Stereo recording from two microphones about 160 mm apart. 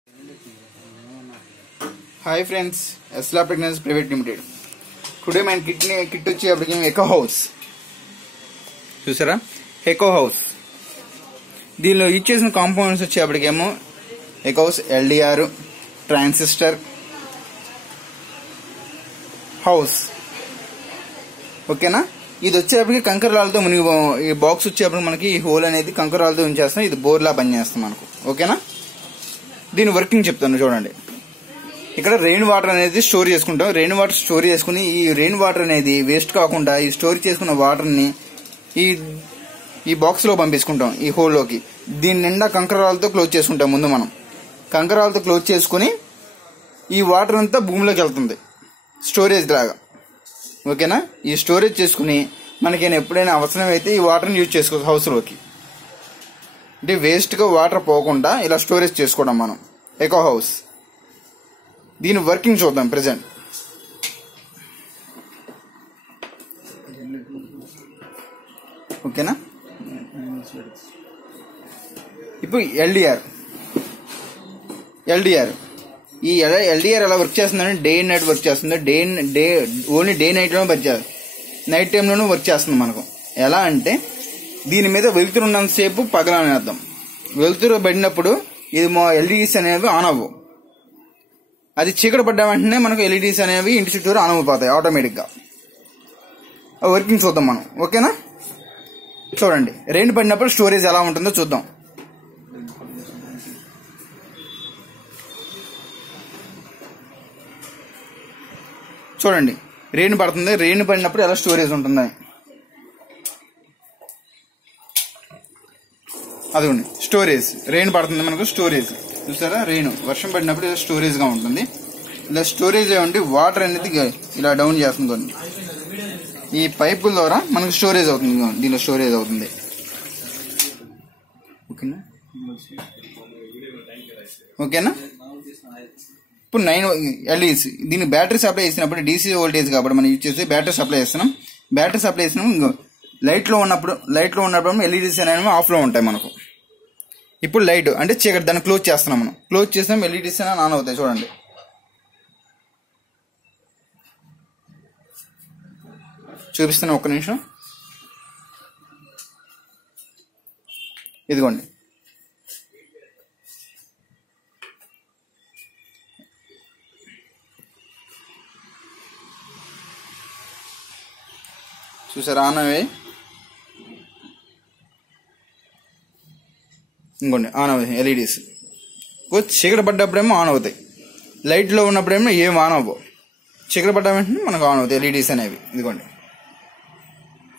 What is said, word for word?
Hi friends, Esla Pregnancy Private Limited. Today my kit ne kit వచ్చి అప్పటికి echo house చూసారా, echo house. దీనిలో ఇచ్చేసిన కాంపోనెంట్స్ వచ్చి అప్పటికేమో echo house, LDR, transistor, house. ఓకేనా. ఇది వచ్చేప్పటికి కంకరాలతో మునిగి ఈ బాక్స్ వచ్చేప్పటికి మనకి ఈ హోల్ అనేది కంకరాలతో ఉంచేస్తాం. ఇది బోర్లా పనిచేస్తాం మనకు. ఓకేనా. దీని వర్కింగ్ చెప్తాను చూడండి. ఇక్కడ రెయిన్ వాటర్ అనేది స్టోర్ చేసుకుంటాం. రెయిన్ వాటర్ స్టోర్ చేసుకుని ఈ రెయిన్ వాటర్ అనేది వేస్ట్ కాకుండా ఈ స్టోర్ చేసుకున్న వాటర్ ని ఈ ఈ బాక్స్ లో పంపించుకుంటాం, ఈ హోల్ లోకి. దీని నిండా కంకరాలతో క్లోజ్ చేసుకుంటాం. ముందు మనం కంకరాలతో క్లోజ్ చేసుకుని ఈ వాటర్ అంతా భూమిలోకి వెళ్తుంది స్టోరేజ్ లాగా. ఓకేనా. ఈ స్టోరేజ్ చేసుకుని మనకి ఎప్పుడైనా అవసరమైతే ఈ వాటర్ని యూజ్ చేసుకోవచ్చు హౌస్ లోకి. అంటే వేస్ట్ గా వాటర్ పోకుండా ఇలా స్టోరేజ్ చేసుకోవడం మనం ఎకో హౌస్. దీని వర్కింగ్ చూద్దాం ప్రెసెంట్. ఓకేనా. ఇప్పుడు ఎల్డిఆర్ ఎల్డిఆర్ ఈ ఎల్డిఆర్ ఎలా వర్క్ చేస్తుందంటే డే అండ్ నైట్ వర్క్ చేస్తుంది. Day day only day night లోనే వర్క్ చేస్తుంది, నైట్ టైంలోనూ వర్క్ చేస్తుంది మనకు. ఎలా అంటే దీని మీద వెలుతురు ఉన్నంతసేపు పగలని అర్థం. వెలుతురు పడినప్పుడు ఇది మా ఎల్ఈడీస్ అనేవి ఆన్ అవ్వవు. అది చీకటి పడ్డ వెంటనే మనకు ఎల్ఈడీస్ అనేవి ఇంటి చుట్టూరు ఆన్ అయిపోతాయి ఆటోమేటిక్ గా. వర్కింగ్ చూద్దాం మనం. ఓకేనా. చూడండి, రెయిన్ పడినప్పుడు స్టోరేజ్ ఎలా ఉంటుందో చూద్దాం. చూడండి, రెయిన్ పడుతుంది. రెయిన్ పడినప్పుడు ఎలా స్టోరేజ్ ఉంటుంది అదిగోండి. స్టోరేజ్ రెయిన్ పడుతుంది మనకు. స్టోరేజ్ చూసారా, రెయిన్ వర్షం పడినప్పుడు ఇలా స్టోరేజ్ గా ఉంటుంది. ఇలా స్టోరేజ్ ఉండి వాటర్ అనేది ఇలా డౌన్ చేస్తుంది. ఈ పైపుల ద్వారా మనకు స్టోరేజ్ అవుతుంది. దీనిలో స్టోరేజ్ అవుతుంది. ఓకేనా. ఓకేనా. ఇప్పుడు నైన్ ఎల్ఈడీస్ దీనికి బ్యాటరీ సప్లై చేసినప్పుడు డీసీ వోల్టేజ్ కాబట్టి మనం యూజ్ చేసి బ్యాటరీ సప్లై చేస్తున్నాం. బ్యాటరీ సప్లై చేసినాం లైట్ లో ఉన్నప్పుడు లైట్ లో ఉన్నప్పుడు ఎల్ఈడీస్ అనేవి ఆఫ్ లో ఉంటాయి మనకు. ఇప్పుడు లైట్ అంటే చీకటి, దాన్ని క్లోజ్ చేస్తున్నాం మనం. క్లోజ్ చేసినాం ఎల్ఈడీస్ అనేవి ఆన్ అవుతాయి. చూడండి, చూపిస్తున్నాం ఒక్క నిమిషం. ఇదిగోండి, చూసారా ఆన్ అయ్యాయి. ఇంకోండి ఆన్ అవుతాయి ఎల్ఈడీస్. చీకటి పడ్డప్పుడేమో ఆన్ అవుతాయి, లైట్ లో ఉన్నప్పుడేమో ఏం ఆన్ అవ్వవు. చీకటి పడ్డ వెంటనే మనకు ఆన్ అవుతాయి ఎల్ఈడీస్ అనేవి. ఇదిగోండి,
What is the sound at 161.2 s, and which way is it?
Speech, 10° right (ahead or behind).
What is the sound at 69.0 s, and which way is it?
Speech, 15° right (ahead or behind).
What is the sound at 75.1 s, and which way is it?
A man's voice, centre (ahead or behind).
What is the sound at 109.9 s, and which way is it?
A man's voice, centre (ahead or behind).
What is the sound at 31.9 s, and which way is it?
A man's voice, 15° right (ahead or behind).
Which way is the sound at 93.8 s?
15° right (ahead or behind).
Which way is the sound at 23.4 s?
10° right (ahead or behind).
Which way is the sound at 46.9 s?
15° right (ahead or behind).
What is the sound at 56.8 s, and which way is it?
Speech, centre (ahead or behind).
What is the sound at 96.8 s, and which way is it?
Speech, 15° right (ahead or behind).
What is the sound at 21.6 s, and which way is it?
Speech, 15° right (ahead or behind).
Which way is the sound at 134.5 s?
Centre (ahead or behind).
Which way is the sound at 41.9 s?
15° right (ahead or behind).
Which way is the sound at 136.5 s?
Centre (ahead or behind).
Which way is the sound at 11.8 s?
10° right (ahead or behind).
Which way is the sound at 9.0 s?
5° right (ahead or behind).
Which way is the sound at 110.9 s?
20° right (ahead or behind).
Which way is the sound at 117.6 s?
Centre (ahead or behind).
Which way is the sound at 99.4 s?
15° right (ahead or behind).